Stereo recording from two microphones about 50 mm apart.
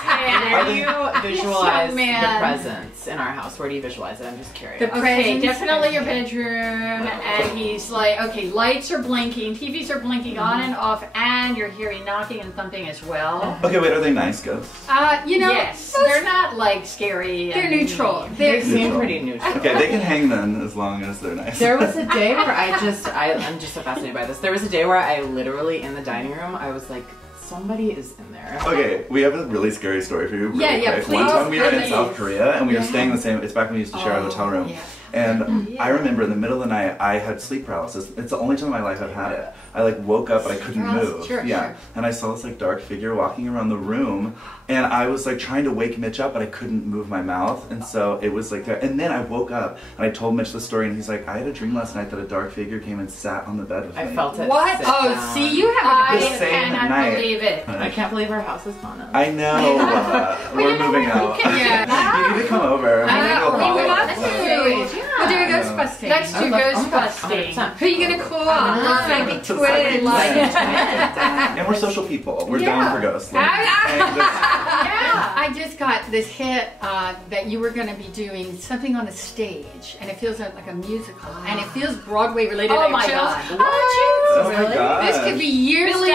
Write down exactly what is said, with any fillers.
How do you visualize so the presents in our house? Where do you visualize it? I'm just curious. The okay, definitely your bedroom. Oh. And he's like, okay, lights are blinking, T Vs are blinking mm-hmm. on and off, and you're hearing knocking and thumping as well. Okay, wait, are they nice ghosts? Uh, you know, yes, they're not like scary. They're neutral. They're they seem pretty neutral. Okay, they can hang then as long as they're nice. There was a day where I just, I, I'm just so fascinated by this. There was a day where I literally in the dining room, I was like, somebody is in there. Okay, we have a really scary story for you. Really yeah, yeah, quick. Please. One time we were in South Korea and we yeah. were staying in the same, it's back when we used to share oh, a hotel room. Yeah. And yeah. I remember in the middle of the night, I had sleep paralysis. It's the only time in my life I've had it. I like woke up but I couldn't move. Sure, yeah. Sure. And I saw this like dark figure walking around the room and I was like trying to wake Mitch up but I couldn't move my mouth. And so it was like that. And then I woke up and I told Mitch the story and he's like, I had a dream last night that a dark figure came and sat on the bed with me. I felt it. What? Oh, down. See, you have I the same cannot night. Believe it. I can't believe our house is haunted. I know. uh, we're moving out. Yeah. You need to come over. I know. We want to. We'll do a ghost busting. Let's do ghost busting. Who are you going to call? Psychic twins. And we're social people. We're yeah. down for ghosts. Like, yeah. I just got this hit uh, that you were going to be doing something on a stage, and it feels like a musical, and it feels Broadway related. Oh my god! Oh, oh my god! This could be years.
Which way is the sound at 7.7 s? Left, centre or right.
Centre.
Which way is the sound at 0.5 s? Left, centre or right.
Centre.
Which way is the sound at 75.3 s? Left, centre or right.
Centre.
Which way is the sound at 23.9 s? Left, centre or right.
Centre.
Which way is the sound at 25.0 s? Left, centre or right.
Centre.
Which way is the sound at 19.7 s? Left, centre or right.
Centre.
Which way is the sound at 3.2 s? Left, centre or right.
Centre.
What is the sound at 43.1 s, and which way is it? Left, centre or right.
Speech, centre.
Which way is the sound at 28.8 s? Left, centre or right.
Centre.